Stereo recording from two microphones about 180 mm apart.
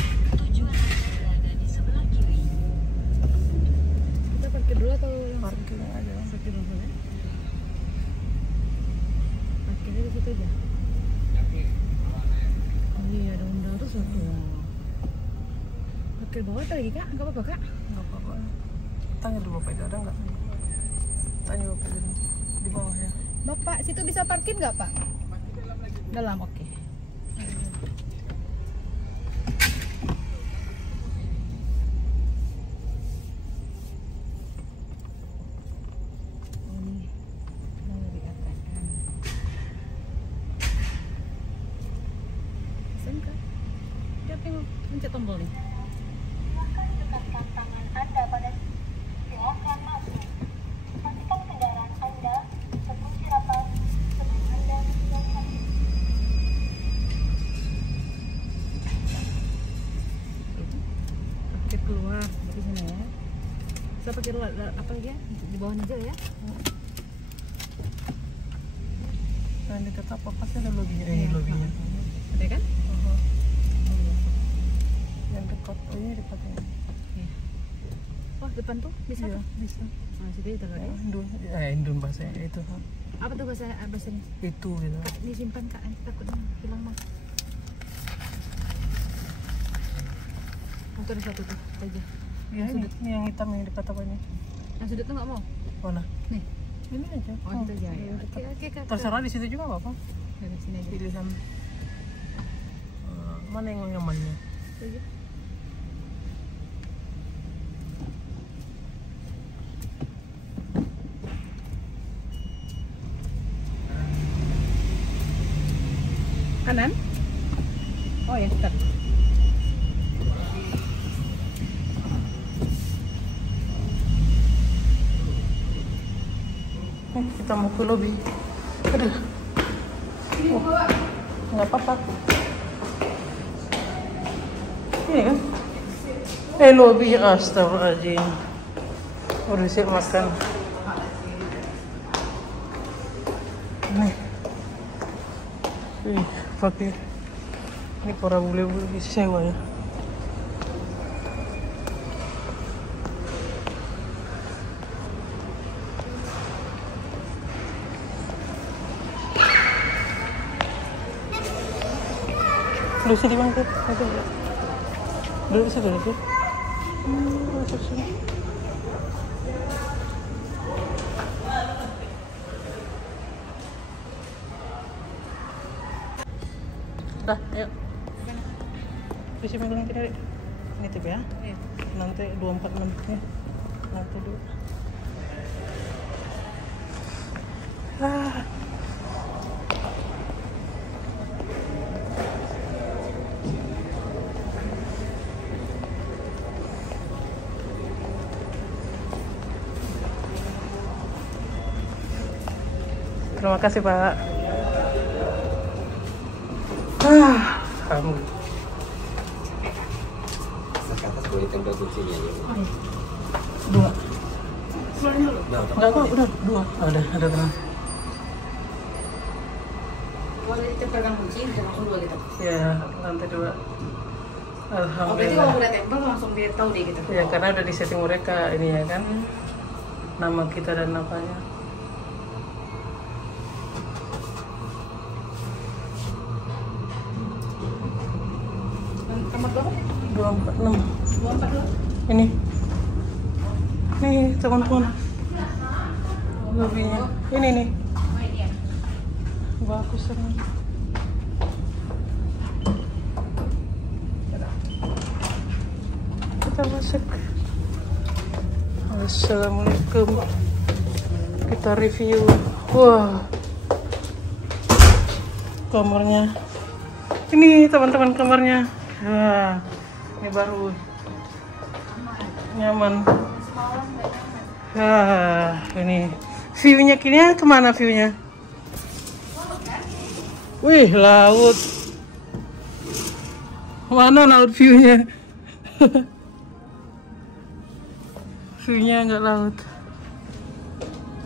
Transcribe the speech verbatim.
Tujuan berada di sebelah kiri. Kita parkir dulu atau parkir aja? Parkir dulu ya. Parkirnya di situ aja. Oh iya, ada undang terus aku. Parkir bawah lagi kak? Enggak apa-apa kak? Enggak apa-apa. Tanya dulu bapak itu ada nggak? Tanya bapak itu di bawah ya. Bapak, situ bisa parkir nggak pak? Parkir dalam lagi. Dalam, oke. Okay. Pencet tombol nih. Silakan dekatkan tangan Anda pada silakan masuk. Pastikan kendaraan Anda terkunci rapat sebelum Anda meninggalkan. Pakai keluar dari sana ya. Saya pakai luar apa ya? Di bawah aja ya. Nah, dekat apa pasti ada lobbynya. Eh, lobbynya. Ada kan? Yang dekat ini dipakai. Ya. Wah, depan tuh bisa? Iya, bisa. Nah, situ itu kan. Ya, Indun. Eh, Indun bahasanya itu. Apa tuh bahasa bahasanya? Itu gitu. Ini simpan Kak, nanti takutnya hilang Mas. Motor satu tuh aja. Ya, ini, ini yang hitam yang dekat apa ini? Yang sudut tuh nggak mau? Mana? Nih. Ini aja. Oh, oh itu aja. Ya. Oke, oke Kak. Terserah di situ juga apa-apa. Dari sini aja. Pilihan. Uh, mana yang nyamannya? Itu aja. Kanan? Oh ya, tetap. Eh, kita mau ke lobby. Aduh. Oh, nggak apa-apa. Ini kan? Eh, lobby, astagfirullahaladzim. Udah siap makan. Nih. Ih, pakai. Ini para bule-bule bisa sewa ya. Duduk sini bang, tuh. Duduk di situ lagi. Hmm, masuk sini. Dah, ayo. Bisa bilang kita ini tip ya. Iya. Nanti dua empat enam ya. Nanti dulu. Ah. Terima kasih Pak. Ah, kamu. Ke atas boleh tempel kuncinya ya. Dua. Enggak kok, udah dua. Oh, udah, ada terang. Boleh ditempelkan kunci, bisa langsung dua gitu. Iya, lantai dua. Alhamdulillah. Oh, berarti kalau udah tempel langsung dia tahu deh gitu. Iya, karena udah di setting mereka ini ya kan. Nama kita dan namanya. dua empat enam. Ini. Nih, teman-teman. Lobbynya. Ini nih. Bagus teman. Kita masuk. Assalamualaikum. Kita review. Wah. Kamarnya. Ini teman-teman kamarnya. Wah. Ini baru nyaman. Ah, ini view-nya kini kemana view-nya? Wih, laut. Mana laut view-nya? View-nya enggak laut.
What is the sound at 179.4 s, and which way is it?
Speech, 40° left (ahead or behind).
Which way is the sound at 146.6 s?
15° left (ahead or behind).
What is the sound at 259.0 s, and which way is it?
Speech, 20° left (ahead or behind).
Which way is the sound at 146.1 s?
25° left (ahead or behind).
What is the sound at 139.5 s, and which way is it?
A woman's voice, 20° left (ahead or behind).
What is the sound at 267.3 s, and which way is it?
A woman's voice, 10° left (ahead or behind).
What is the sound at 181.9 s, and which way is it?
Speech, 45° left (ahead or behind).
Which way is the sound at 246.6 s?
20° left (ahead or behind).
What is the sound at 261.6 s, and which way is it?
Speech, 20° left (ahead or behind).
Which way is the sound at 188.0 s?
10° left (ahead or behind).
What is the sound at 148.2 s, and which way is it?
A woman's voice, 10° left (ahead or behind).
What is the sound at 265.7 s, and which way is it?
Speech, 40° left (ahead or behind).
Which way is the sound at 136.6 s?
10° left (ahead or behind).